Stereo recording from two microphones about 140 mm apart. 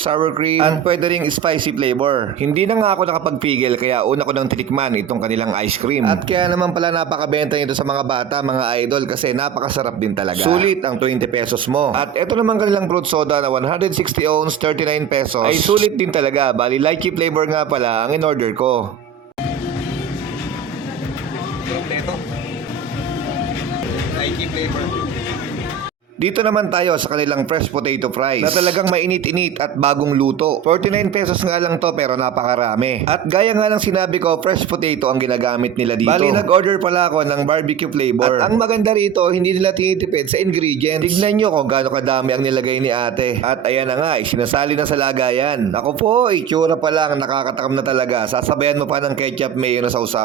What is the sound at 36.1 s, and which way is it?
A man's voice, 45° right (ahead or behind).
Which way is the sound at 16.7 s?
40° right (ahead or behind).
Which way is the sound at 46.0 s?
40° right (ahead or behind).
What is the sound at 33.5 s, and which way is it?
A man's voice, 40° right (ahead or behind).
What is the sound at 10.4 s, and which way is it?
A man's voice, 40° right (ahead or behind).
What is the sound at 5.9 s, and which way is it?
A man's voice, 45° right (ahead or behind).